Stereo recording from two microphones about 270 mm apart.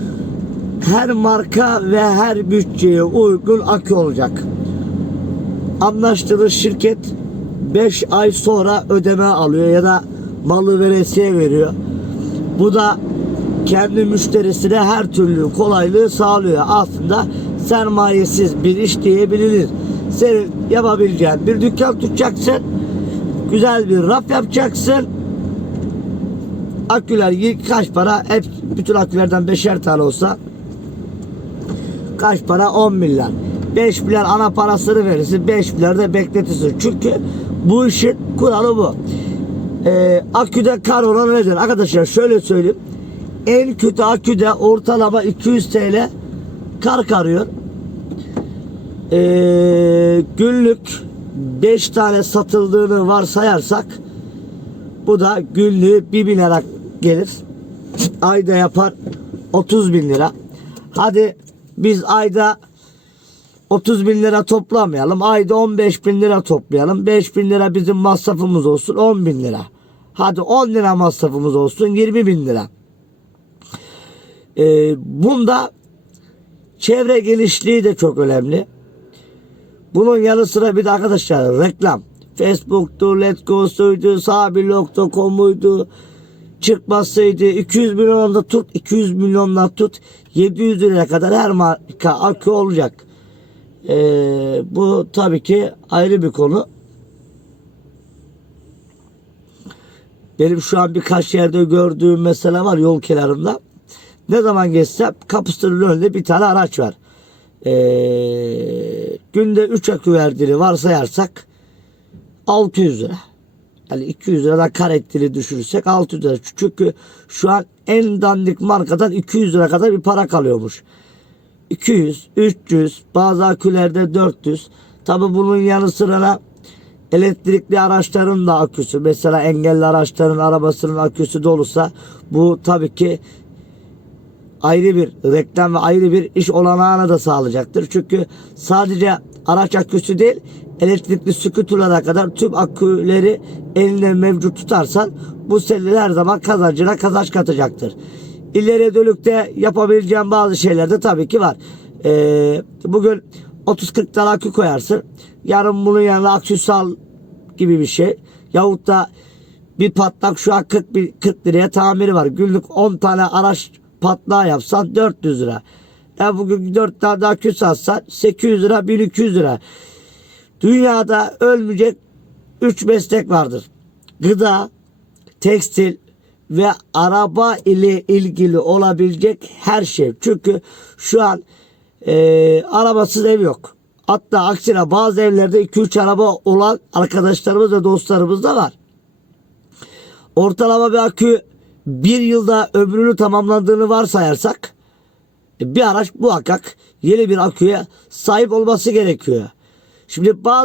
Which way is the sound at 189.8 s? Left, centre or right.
Centre.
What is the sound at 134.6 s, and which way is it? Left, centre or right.
A man's voice, centre.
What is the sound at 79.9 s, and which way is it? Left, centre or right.
Speech, centre.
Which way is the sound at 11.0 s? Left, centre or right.
Centre.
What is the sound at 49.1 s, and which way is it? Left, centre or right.
Speech, centre.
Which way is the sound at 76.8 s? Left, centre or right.
Centre.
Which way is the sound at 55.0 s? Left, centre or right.
Centre.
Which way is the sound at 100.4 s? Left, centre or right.
Centre.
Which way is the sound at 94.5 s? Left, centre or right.
Centre.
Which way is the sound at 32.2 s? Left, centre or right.
Centre.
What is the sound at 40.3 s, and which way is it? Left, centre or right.
A man's voice, centre.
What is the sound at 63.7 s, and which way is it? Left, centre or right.
Speech, centre.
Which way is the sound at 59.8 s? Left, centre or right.
Centre.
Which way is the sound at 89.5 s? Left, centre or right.
Centre.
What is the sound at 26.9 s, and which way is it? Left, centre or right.
A man's voice, centre.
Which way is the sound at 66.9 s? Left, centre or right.
Centre.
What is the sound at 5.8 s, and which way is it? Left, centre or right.
Speech, centre.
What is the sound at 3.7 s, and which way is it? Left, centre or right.
Speech, centre.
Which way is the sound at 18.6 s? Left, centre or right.
Centre.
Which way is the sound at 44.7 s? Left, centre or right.
Centre.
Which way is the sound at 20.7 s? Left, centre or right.
Centre.